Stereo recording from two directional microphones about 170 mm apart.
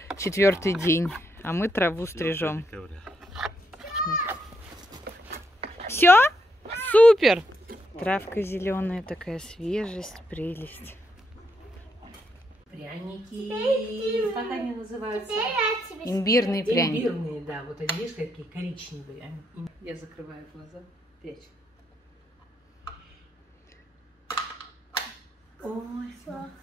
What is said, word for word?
Четвертый день, а мы траву стрижем. Все? Супер! Травка зеленая, такая свежесть, прелесть. Пряники. Как они называются? Имбирные пряники. Имбирные, да. Вот они, видишь, какие коричневые. Я закрываю глаза. Прячу. Ой,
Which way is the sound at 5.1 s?
70° right (ahead or behind).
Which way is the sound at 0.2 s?
15° left (ahead or behind).